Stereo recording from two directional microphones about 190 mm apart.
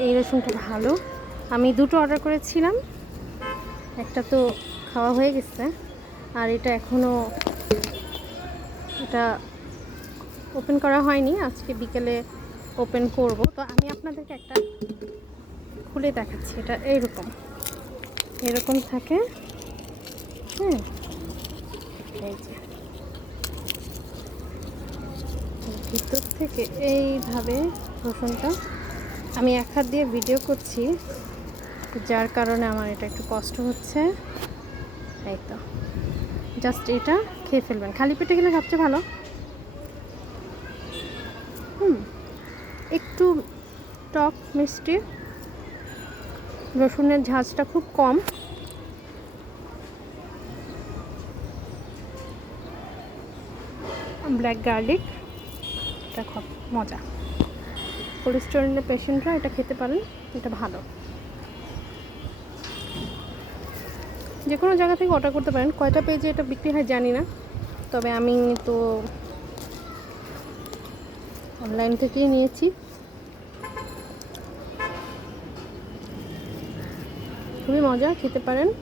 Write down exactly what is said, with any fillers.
এই রসুনটা ভালো, আমি দুটো অর্ডার করেছিলাম, একটা তো খাওয়া হয়ে গেছে আর এটা এখনও এটা ওপেন করা হয়নি, আজকে বিকেলে ওপেন করব। তো আমি আপনাদেরকে একটা খুলে দেখাচ্ছি। এটা এইরকম এরকম থাকে, হ্যাঁ এই যে ভিতর থেকে এইভাবে রসুনটা, আমি এক হাত দিয়ে ভিডিও করছি যার কারণে আমার এটা একটু কষ্ট হচ্ছে। এই তো জাস্ট এটা খেয়ে ফেলবেন, খালি পেটে গেলে সবচেয়ে ভালো। হুম একটু টক মিষ্টি, রসুনের ঝাঁঝটা খুব কম। ব্ল্যাক গার্লিক, এটা খুব মজা। কোলেস্টেরলের পেশেন্টরা এটা খেতে পারেন, এটা ভালো। যে কোনো জায়গা থেকে অর্ডার করতে পারেন। কয়টা পেজে এটা বিক্রি হয় জানি না, তবে আমি তো অনলাইন থেকেই নিয়েছি। খুবই মজা, খেতে পারেন।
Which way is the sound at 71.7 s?
20° right (ahead or behind).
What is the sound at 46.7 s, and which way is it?
Speech, 10° right (ahead or behind).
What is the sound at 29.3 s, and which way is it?
Speech, 10° right (ahead or behind).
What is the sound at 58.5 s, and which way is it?
Speech, 10° right (ahead or behind).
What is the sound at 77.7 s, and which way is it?
Speech, 15° right (ahead or behind).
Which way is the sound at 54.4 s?
10° right (ahead or behind).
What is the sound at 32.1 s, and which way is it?
Speech, 15° right (ahead or behind).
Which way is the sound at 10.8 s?
5° right (ahead or behind).